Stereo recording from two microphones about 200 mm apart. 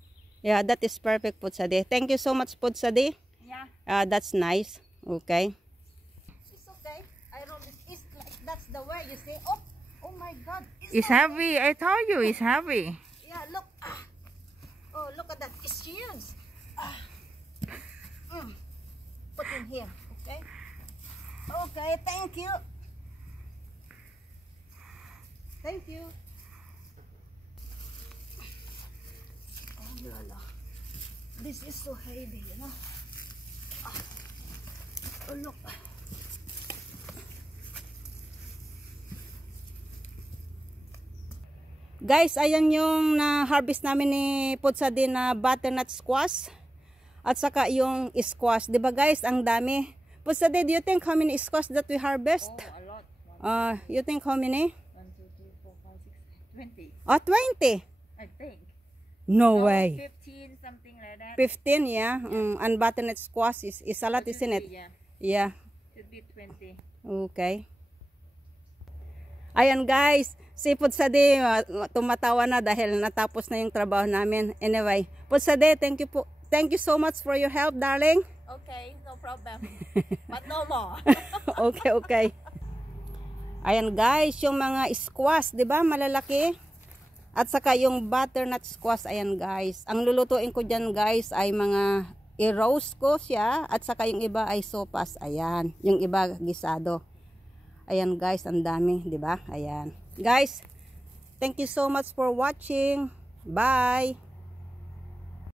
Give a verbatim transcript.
Yeah, that is perfect po sa day. Thank you so much po sa day. Yeah. Uh, that's nice. Okay. It's okay. I roll it. It's like that's the way you say. Oh, oh my God. It's, it's so heavy. I told you it's heavy. Yeah, look. Ah. Oh, look at that. It's huge. Ah. Mm. Put in here. Okay. Okay. Thank you. Thank you. Oh, lala. This is so heavy, you know. Ah. Oh, look. Guys, ayan yung na-harvest namin ni Putsa din na butternut squash. At saka yung squash. Diba guys, ang dami. Putsa din, do you think how many squash that we harvest? Oh, a lot. Uh, you think how many? one, two, three, four, five, six, twenty. Oh, twenty? I think. No, no way. fifteen, something like that. fifteen, yeah. yeah. Um, and butternut squash is, is a lot, it isn't it? Be, yeah. Yeah. Should be twenty. Okay. Ayan guys, si Putsade uh, tumatawa na dahil natapos na yung trabaho namin. Anyway, Putsade, thank you po. Thank you so much for your help, darling. Okay, no problem. But no more. Okay, okay. Ayan guys, yung mga squash, 'di ba? Malalaki. At saka yung butternut squash, ayan guys. Ang lulutuin ko diyan guys ay mga i-roast ko siya at saka yung iba ay sopas. Ayan, yung iba gisado. Ayan guys, ang dami, 'di ba? Ayan. Guys, thank you so much for watching. Bye.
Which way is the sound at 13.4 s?
20° left (ahead or behind).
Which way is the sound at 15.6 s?
25° left (ahead or behind).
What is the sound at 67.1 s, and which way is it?
Speech, 5° right (ahead or behind).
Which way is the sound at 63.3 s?
10° right (ahead or behind).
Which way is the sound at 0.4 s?
Centre (ahead or behind).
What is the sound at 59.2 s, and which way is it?
Speech, 5° right (ahead or behind).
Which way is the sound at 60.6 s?
40° left (ahead or behind).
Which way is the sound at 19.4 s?
Centre (ahead or behind).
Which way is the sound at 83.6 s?
5° right (ahead or behind).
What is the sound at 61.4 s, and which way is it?
Speech, 10° right (ahead or behind).